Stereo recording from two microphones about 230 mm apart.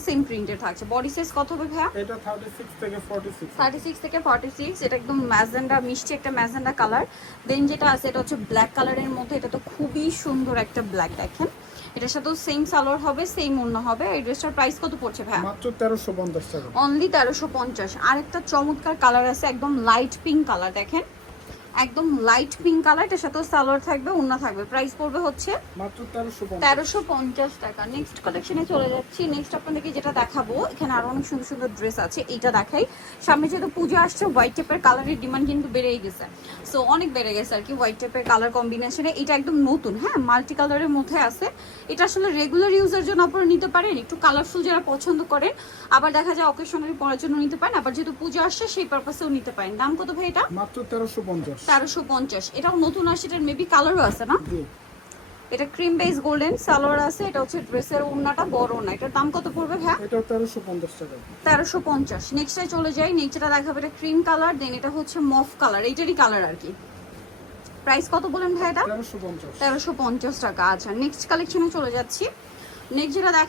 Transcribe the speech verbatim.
Same প্রিন্টে থাকছে। Body size কত হবে ভাইয়া? এটা থার্টি সিক্স থেকে ফর্টি সিক্স। থার্টি সিক্স থেকে ফর্টি সিক্স। এটা একদম ম্যাজেন্ডা মিষ্টি একটা ম্যাজেন্ডা কালার। দেন যেটা আছে এটা হচ্ছে ব্ল্যাক কালারের মধ্যে, এটা তো খুবই সুন্দর একটা ব্ল্যাক। দেখেন এটার সাথেও সেম সালোয়ার হবে, সেম ওড়না হবে। এই ড্রেসটার প্রাইস কত পড়ছে ভাইয়া? মাত্র তেরোশো পঞ্চাশ টাকা। অনলি তেরোশো পঞ্চাশ। আরেকটা চমৎকার কালার আছে, একদম লাইট পিঙ্ক কালার। দেখেন একদম লাইট পিঙ্ক কালার, এটার সাথেও সালোয়ার থাকবে, ওড়না থাকবে। প্রাইস পড়বে হচ্ছে মাত্র তেরোশো পঞ্চাশ টাকা। নেক্সট কালেকশনে চলে যাচ্ছি। নেক্সট আপনাদেরকে যেটা দেখাবো, এখানে আরো অনেক সুন্দর সুন্দর ড্রেস আছে। এইটা দেখাই। সামনে যেহেতু পূজা আসছে, হোয়াইট টাইপের কালারের ডিমান্ড কিন্তু বেড়েই গেছে, সো অনেক বেড়ে গেছে আর কি হোয়াইট টাইপের কালার কম্বিনেশনে। এটা একদম নতুন, হ্যাঁ মাল্টি কালারের মধ্যে আছে। এটা আসলে রেগুলার ইউজের জন্য আপনারা নিতে পারেন, একটু কালারফুল যারা পছন্দ করেন, আবার দেখা যায় অকেশনালি পরার জন্য নিতে পারেন, আবার যেহেতু পূজা আসছে সেই পারপাসেও নিতে পারেন। দাম কত ভাই এটা? মাত্র তেরোশো পঞ্চাশ। তেরোশো পঞ্চাশ। এটাও নতুন আসছে, এটার মেবি কালারও আছে না? এটা ক্রিম বেস গোল্ডেন সালোয়ার আছে। এটা হচ্ছে ড্রেসের ওড়নাটা বড় না। এটার দাম কত পড়বে ভাই? এটা তেরোশো পঞ্চাশ টাকা। তেরোশো পঞ্চাশ। নেক্সটে চলে যাই। নেক্সটটা দেখাবো, এটা ক্রিম কালার, দেন এটা হচ্ছে মফ কালার, এইটারই কালার আর কি। প্রাইস কত বলেন ভাই এটা? তেরোশো পঞ্চাশ। তেরোশো পঞ্চাশ টাকা। আচ্ছা নেক্সট কালেকশনে চলে যাচ্ছি। নেক্সট যেটা দেখা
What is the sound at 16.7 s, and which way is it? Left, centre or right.
A woman's voice, centre.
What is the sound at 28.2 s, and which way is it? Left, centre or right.
A woman's voice, centre.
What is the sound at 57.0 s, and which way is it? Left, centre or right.
Speech, centre.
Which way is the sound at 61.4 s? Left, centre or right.
Centre.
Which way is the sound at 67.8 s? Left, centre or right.
Centre.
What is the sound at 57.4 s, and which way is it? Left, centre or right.
A woman's voice, centre.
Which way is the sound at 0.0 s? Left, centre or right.
Centre.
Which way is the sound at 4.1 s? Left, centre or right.
Centre.